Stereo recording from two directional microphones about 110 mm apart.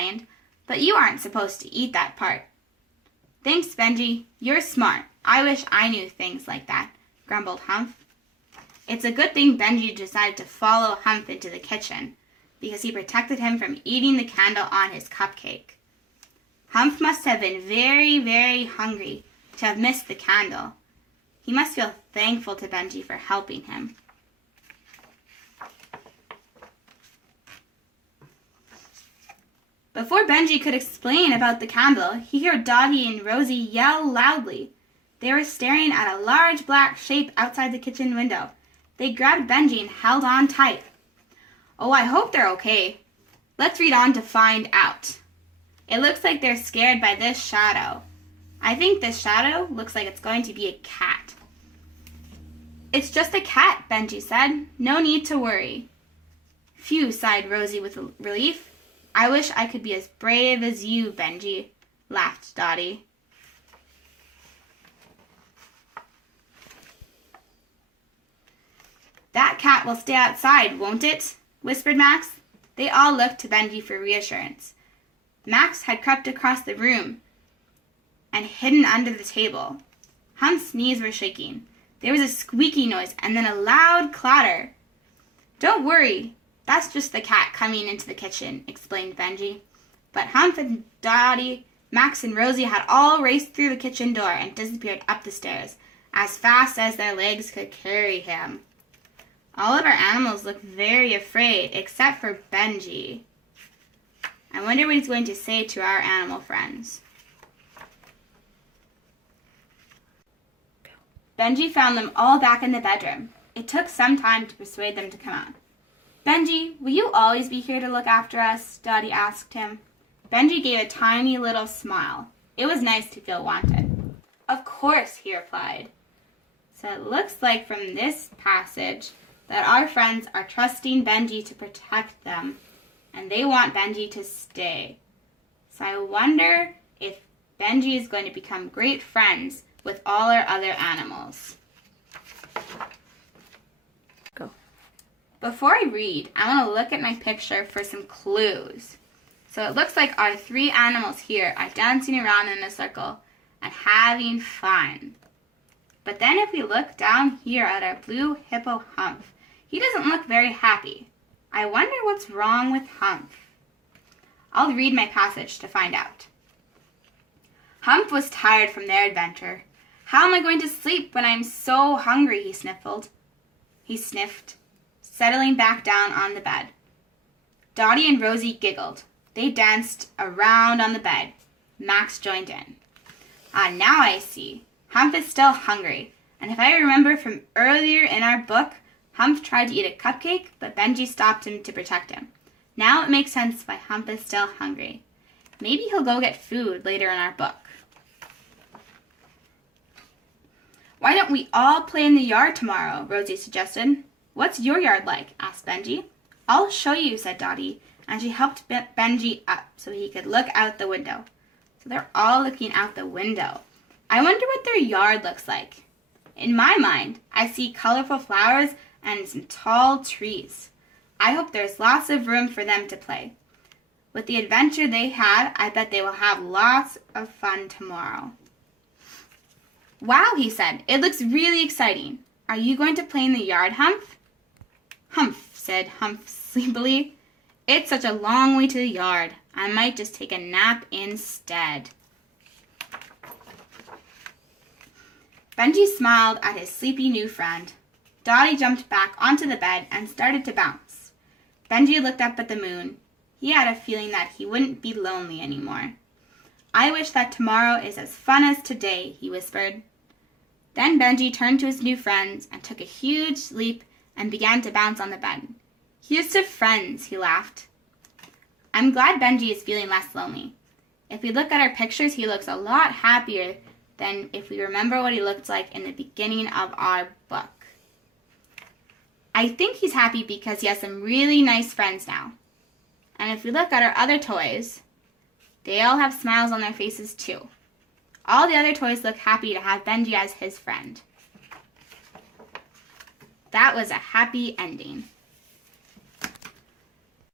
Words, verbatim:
explained, but you aren't supposed to eat that part. Thanks, Benji. You're smart. I wish I knew things like that, grumbled Humph. It's a good thing Benji decided to follow Humph into the kitchen, because he protected him from eating the candle on his cupcake. Humph must have been very, very hungry to have missed the candle. He must feel thankful to Benji for helping him. Before Benji could explain about the candle, he heard Dottie and Rosie yell loudly. They were staring at a large black shape outside the kitchen window. They grabbed Benji and held on tight. Oh, I hope they're okay. Let's read on to find out. It looks like they're scared by this shadow. I think this shadow looks like it's going to be a cat. It's just a cat, Benji said. No need to worry. Phew, sighed Rosie with relief. I wish I could be as brave as you, Benji, laughed Dottie. That cat will stay outside, won't it? Whispered Max. They all looked to Benji for reassurance. Max had crept across the room and hidden under the table. Humph's knees were shaking. There was a squeaky noise and then a loud clatter. Don't worry. That's just the cat coming into the kitchen, explained Benji. But Humph and Dottie, Max and Rosie had all raced through the kitchen door and disappeared up the stairs, as fast as their legs could carry him. All of our animals looked very afraid, except for Benji. I wonder what he's going to say to our animal friends. Benji found them all back in the bedroom. It took some time to persuade them to come out. Benji, will you always be here to look after us? Dottie asked him. Benji gave a tiny little smile. It was nice to feel wanted. Of course, he replied. So it looks like from this passage that our friends are trusting Benji to protect them, and they want Benji to stay. So I wonder if Benji is going to become great friends with all our other animals. Go. Before I read, I want to look at my picture for some clues. So it looks like our three animals here are dancing around in a circle and having fun. But then if we look down here at our blue hippo Humph, he doesn't look very happy. I wonder what's wrong with Humph. I'll read my passage to find out. Humph was tired from their adventure. How am I going to sleep when I'm so hungry, he sniffled. He sniffed, settling back down on the bed. Dottie and Rosie giggled. They danced around on the bed. Max joined in. Ah, now I see. Humph is still hungry. And if I remember from earlier in our book, Humph tried to eat a cupcake, but Benji stopped him to protect him. Now it makes sense why Humph is still hungry. Maybe he'll go get food later in our book. Why don't we all play in the yard tomorrow? Rosie suggested. What's your yard like? Asked Benji. I'll show you, said Dottie, and she helped Benji up so he could look out the window. So they're all looking out the window. I wonder what their yard looks like. In my mind, I see colorful flowers and some tall trees. I hope there's lots of room for them to play. With the adventure they had, I bet they will have lots of fun tomorrow. Wow, he said. It looks really exciting. Are you going to play in the yard, Humph? Humph, said Humph sleepily. It's such a long way to the yard. I might just take a nap instead. Benji smiled at his sleepy new friend. Dottie jumped back onto the bed and started to bounce. Benji looked up at the moon. He had a feeling that he wouldn't be lonely anymore. I wish that tomorrow is as fun as today, he whispered. Then Benji turned to his new friends and took a huge leap and began to bounce on the bed. Here's to friends, he laughed. I'm glad Benji is feeling less lonely. If we look at our pictures, he looks a lot happier than if we remember what he looked like in the beginning of our book. I think he's happy because he has some really nice friends now. And if we look at our other toys, they all have smiles on their faces too. All the other toys look happy to have Benji as his friend. That was a happy ending.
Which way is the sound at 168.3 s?
15° left (ahead or behind).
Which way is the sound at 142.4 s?
25° right (ahead or behind).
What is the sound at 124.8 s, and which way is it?
Speech, 90° left.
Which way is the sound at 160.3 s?
20° left (ahead or behind).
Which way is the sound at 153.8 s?
45° left (ahead or behind).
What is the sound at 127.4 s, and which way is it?
Speech, 55° left (ahead or behind).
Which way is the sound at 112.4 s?
65° left (ahead or behind).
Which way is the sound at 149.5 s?
35° left (ahead or behind).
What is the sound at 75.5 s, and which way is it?
Speech, 15° left (ahead or behind).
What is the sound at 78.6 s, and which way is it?
Speech, 20° left (ahead or behind).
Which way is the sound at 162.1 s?
45° left (ahead or behind).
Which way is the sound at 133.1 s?
15° left (ahead or behind).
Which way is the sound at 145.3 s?
40° left (ahead or behind).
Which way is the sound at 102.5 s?
25° left (ahead or behind).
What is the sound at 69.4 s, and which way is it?
Speech, 15° left (ahead or behind).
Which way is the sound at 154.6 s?
10° left (ahead or behind).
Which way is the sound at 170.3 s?
50° left (ahead or behind).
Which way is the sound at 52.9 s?
25° left (ahead or behind).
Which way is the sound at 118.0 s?
20° left (ahead or behind).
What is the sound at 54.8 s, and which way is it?
A woman's voice, 20° left (ahead or behind).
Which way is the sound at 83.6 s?
20° left (ahead or behind).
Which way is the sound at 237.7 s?
10° left (ahead or behind).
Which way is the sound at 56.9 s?
25° left (ahead or behind).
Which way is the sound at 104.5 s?
30° left (ahead or behind).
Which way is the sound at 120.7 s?
60° left (ahead or behind).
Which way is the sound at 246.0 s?
15° left (ahead or behind).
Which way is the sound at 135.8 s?
65° left (ahead or behind).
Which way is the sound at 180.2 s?
20° left (ahead or behind).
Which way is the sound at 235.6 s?
5° left (ahead or behind).